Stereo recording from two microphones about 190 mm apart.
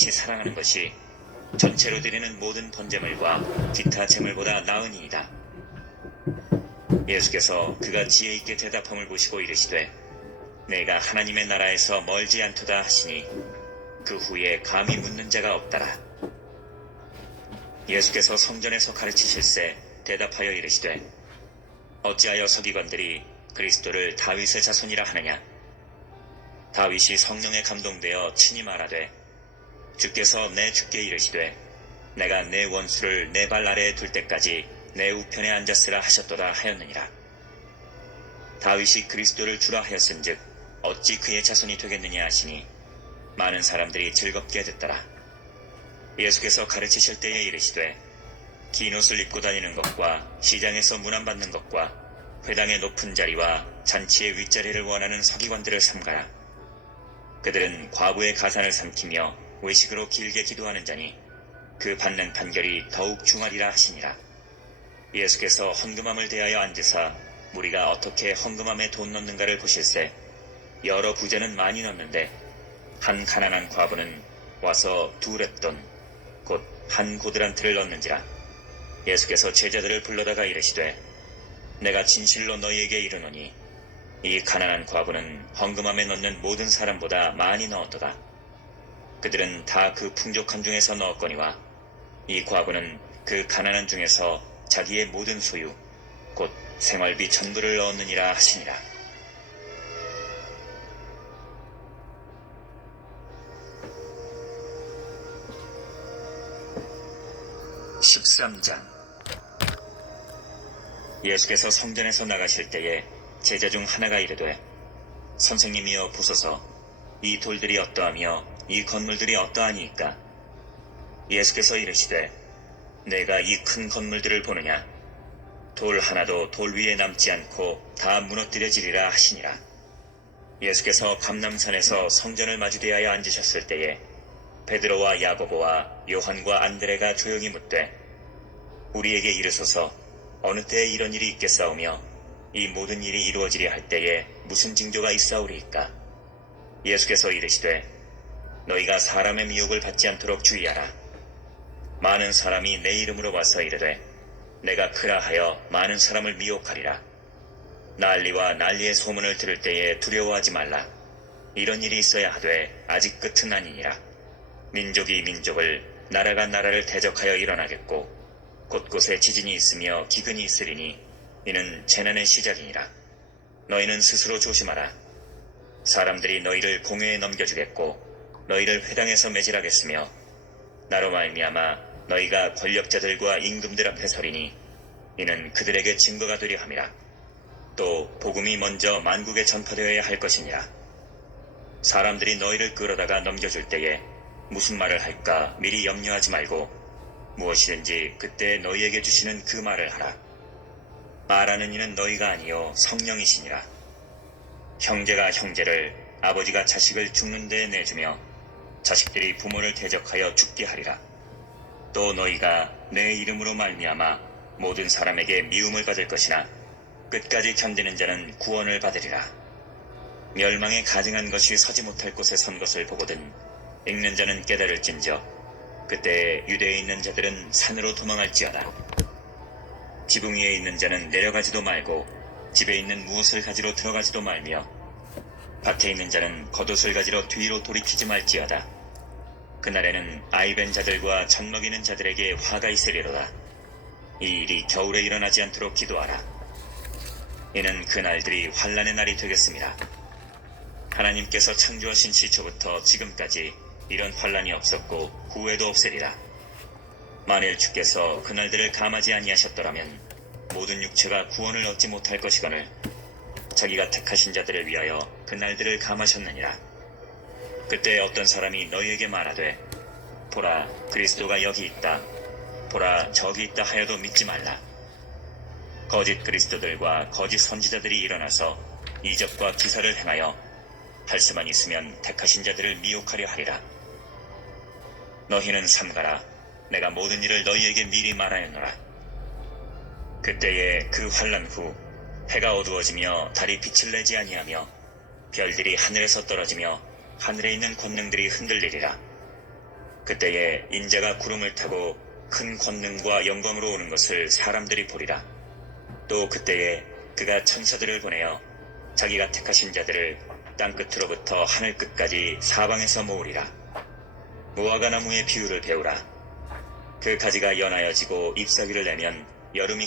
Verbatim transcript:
사랑하는 것이 전체로 드리는 모든 번제물과 기타 제물보다 나으니이다. 예수께서 그가 지혜 있게 대답함을 보시고 이르시되 내가 하나님의 나라에서 멀지 않도다 하시니 그 후에 감히 묻는 자가 없더라. 예수께서 성전에서 가르치실새 대답하여 이르시되 어찌하여 서기관들이 그리스도를 다윗의 자손이라 하느냐. 다윗이 성령에 감동되어 친히 말하되 주께서 내 주께 이르시되 내가 내 원수를 내 발 아래에 둘 때까지 내 우편에 앉았으라 하셨도다 하였느니라. 다윗이 그리스도를 주라 하였은즉 어찌 그의 자손이 되겠느냐 하시니 많은 사람들이 즐겁게 듣더라. 예수께서 가르치실 때에 이르시되 긴 옷을 입고 다니는 것과 시장에서 문안받는 것과 회당의 높은 자리와 잔치의 윗자리를 원하는 서기관들을 삼가라. 그들은 과부의 가산을 삼키며 외식으로 길게 기도하는 자니 그 받는 판결이 더욱 중하리라 하시니라. 예수께서 헌금함을 대하여 앉으사 무리가 어떻게 헌금함에 돈 넣는가를 보실새 여러 부자는 많이 넣는데 한 가난한 과부는 와서 두 렙돈 곧 한 고드란트를 넣는지라. 예수께서 제자들을 불러다가 이르시되 내가 진실로 너희에게 이르노니 이 가난한 과부는 헌금함에 넣는 모든 사람보다 많이 넣었도다. 그들은 다 그 풍족한 중에서 넣었거니와 이 과부는 그 가난한 중에서 자기의 모든 소유 곧 생활비 전부를 넣었느니라 하시니라. 십삼 장. 예수께서 성전에서 나가실 때에 제자 중 하나가 이르되 선생님이여 보소서 이 돌들이 어떠하며 이 건물들이 어떠하니이까. 예수께서 이르시되 내가 이 큰 건물들을 보느냐. 돌 하나도 돌 위에 남지 않고 다 무너뜨려지리라 하시니라. 예수께서 감람산에서 성전을 마주대하여 앉으셨을 때에 베드로와 야고보와 요한과 안드레가 조용히 묻되 우리에게 이르소서 어느 때에 이런 일이 있겠사오며 이 모든 일이 이루어지려 할 때에 무슨 징조가 있사오리이까. 예수께서 이르시되 너희가 사람의 미혹을 받지 않도록 주의하라. 많은 사람이 내 이름으로 와서 이르되 내가 그라 하여 많은 사람을 미혹하리라. 난리와 난리의 소문을 들을 때에 두려워하지 말라. 이런 일이 있어야 하되 아직 끝은 아니니라. 민족이 민족을 나라가 나라를 대적하여 일어나겠고 곳곳에 지진이 있으며 기근이 있으리니 이는 재난의 시작이니라. 너희는 스스로 조심하라. 사람들이 너희를 공회에 넘겨주겠고 너희를 회당에서 매질하겠으며 나로 말미암아 너희가 권력자들과 임금들 앞에 서리니 이는 그들에게 증거가 되려 함이라. 또 복음이 먼저 만국에 전파되어야 할 것이니라. 사람들이 너희를 끌어다가 넘겨줄 때에 무슨 말을 할까 미리 염려하지 말고 무엇이든지 그때 너희에게 주시는 그 말을 하라. 말하는 이는 너희가 아니요 성령이시니라. 형제가 형제를 아버지가 자식을 죽는 데에 내주며 자식들이 부모를 대적하여 죽게 하리라. 또 너희가 내 이름으로 말미암아 모든 사람에게 미움을 받을 것이나 끝까지 견디는 자는 구원을 받으리라. 멸망에 가증한 것이 서지 못할 곳에 선 것을 보거든 읽는 자는 깨달을진저 그때 유대에 있는 자들은 산으로 도망할지어다. 지붕 위에 있는 자는 내려가지도 말고 집에 있는 무엇을 가지러 들어가지도 말며 밭에 있는 자는 겉옷을 가지러 뒤로 돌이키지 말지어다. 그날에는 아이벤 자들과 젖먹이는 자들에게 화가 있으리로다. 이 일이 겨울에 일어나지 않도록 기도하라. 이는 그날들이 환난의 날이 되겠습니다. 하나님께서 창조하신 시초부터 지금까지 이런 환난이 없었고 후에도 없으리라. 만일 주께서 그날들을 감하지 아니하셨더라면 모든 육체가 구원을 얻지 못할 것이거늘 자기가 택하신 자들을 위하여 그날들을 감하셨느니라. 그때 어떤 사람이 너희에게 말하되 보라 그리스도가 여기 있다 보라 저기 있다 하여도 믿지 말라. 거짓 그리스도들과 거짓 선지자들이 일어나서 이적과 기사를 행하여 할 수만 있으면 택하신 자들을 미혹하려 하리라. 너희는 삼가라. 내가 모든 일을 너희에게 미리 말하였노라. 그때에 그 환난 후 해가 어두워지며 달이 빛을 내지 아니하며 별들이 하늘에서 떨어지며 하늘에 있는 권능들이 흔들리리라. 그때에 인자가 구름을 타고 큰 권능과 영광으로 오는 것을 사람들이 보리라. 또 그때에 그가 천사들을 보내어 자기가 택하신 자들을 땅끝으로부터 하늘끝까지 사방에서 모으리라. 무화과 나무의 비유를 배우라. 그 가지가 연하여지고 잎사귀를 내면 여름이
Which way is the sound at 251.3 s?
40° right (ahead or behind).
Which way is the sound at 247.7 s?
40° right (ahead or behind).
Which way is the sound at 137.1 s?
40° right (ahead or behind).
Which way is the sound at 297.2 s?
40° right (ahead or behind).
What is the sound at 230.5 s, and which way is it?
Speech, 65° right (ahead or behind).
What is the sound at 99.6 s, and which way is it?
Vehicle, 40° right (ahead or behind).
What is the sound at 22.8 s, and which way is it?
A man's voice, 45° right (ahead or behind).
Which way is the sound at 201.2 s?
40° right (ahead or behind).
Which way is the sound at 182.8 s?
40° right (ahead or behind).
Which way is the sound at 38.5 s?
40° right (ahead or behind).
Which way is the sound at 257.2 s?
45° right (ahead or behind).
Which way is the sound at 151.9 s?
45° right (ahead or behind).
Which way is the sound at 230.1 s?
45° right (ahead or behind).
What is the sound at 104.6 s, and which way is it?
Vehicle, 40° right (ahead or behind).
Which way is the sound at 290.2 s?
40° right (ahead or behind).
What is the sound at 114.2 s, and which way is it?
Speech, 45° right (ahead or behind).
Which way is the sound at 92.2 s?
40° right (ahead or behind).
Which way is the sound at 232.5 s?
40° right (ahead or behind).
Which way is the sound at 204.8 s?
45° right (ahead or behind).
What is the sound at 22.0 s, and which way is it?
A man's voice, 40° right (ahead or behind).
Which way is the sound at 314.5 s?
40° right (ahead or behind).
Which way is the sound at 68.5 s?
40° right (ahead or behind).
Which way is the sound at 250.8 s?
45° right (ahead or behind).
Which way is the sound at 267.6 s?
45° right (ahead or behind).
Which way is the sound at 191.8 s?
45° right (ahead or behind).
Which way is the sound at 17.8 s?
40° right (ahead or behind).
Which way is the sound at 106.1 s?
40° right (ahead or behind).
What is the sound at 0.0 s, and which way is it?
A man's voice, 40° right (ahead or behind).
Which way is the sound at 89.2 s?
45° right (ahead or behind).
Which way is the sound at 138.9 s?
40° right (ahead or behind).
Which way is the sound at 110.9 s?
40° right (ahead or behind).